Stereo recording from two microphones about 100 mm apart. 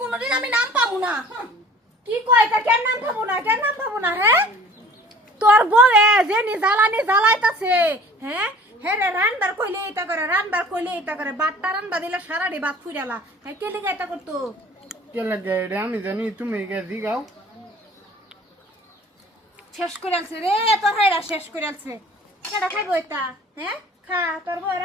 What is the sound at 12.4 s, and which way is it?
A woman's voice, 15° right (ahead or behind).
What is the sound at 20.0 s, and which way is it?
A woman's voice, 75° left (ahead or behind).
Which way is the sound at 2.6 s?
20° right (ahead or behind).